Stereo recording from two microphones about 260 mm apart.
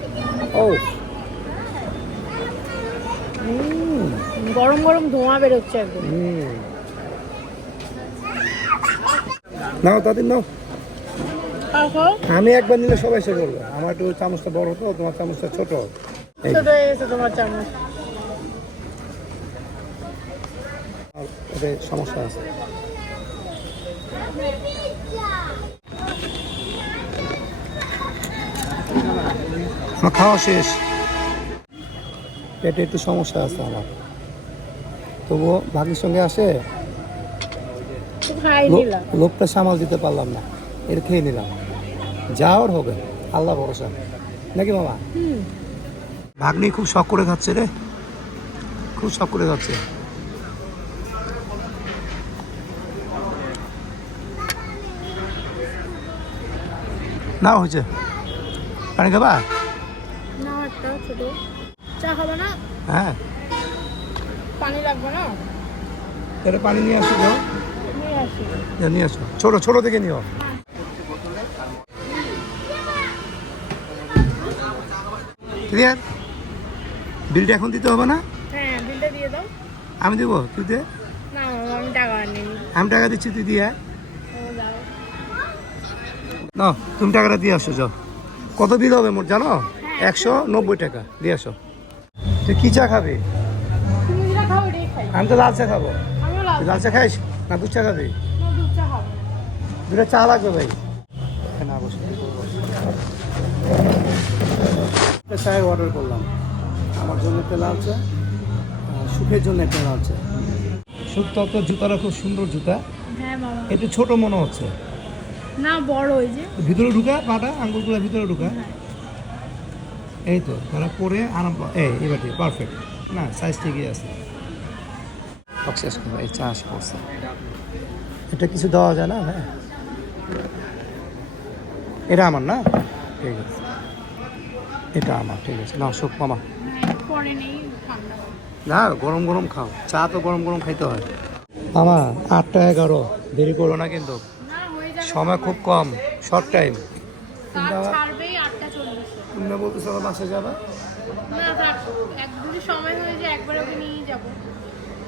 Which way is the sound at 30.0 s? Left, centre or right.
Centre.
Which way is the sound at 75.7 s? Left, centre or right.
Centre.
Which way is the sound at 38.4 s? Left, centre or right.
Right.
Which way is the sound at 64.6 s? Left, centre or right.
Centre.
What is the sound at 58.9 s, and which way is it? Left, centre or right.
Speech, centre.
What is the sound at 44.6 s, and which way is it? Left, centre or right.
A man's voice, centre.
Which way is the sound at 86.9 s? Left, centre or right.
Centre.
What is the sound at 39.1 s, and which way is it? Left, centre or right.
Speech, centre.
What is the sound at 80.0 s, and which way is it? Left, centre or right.
A man's voice, centre.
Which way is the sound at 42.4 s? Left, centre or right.
Centre.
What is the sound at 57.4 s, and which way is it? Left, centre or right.
A man's voice, centre.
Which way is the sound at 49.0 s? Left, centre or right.
Centre.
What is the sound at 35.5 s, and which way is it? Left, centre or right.
Speech, centre.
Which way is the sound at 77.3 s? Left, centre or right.
Centre.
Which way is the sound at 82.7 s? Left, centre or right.
Centre.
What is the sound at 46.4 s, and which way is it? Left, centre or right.
Speech, centre.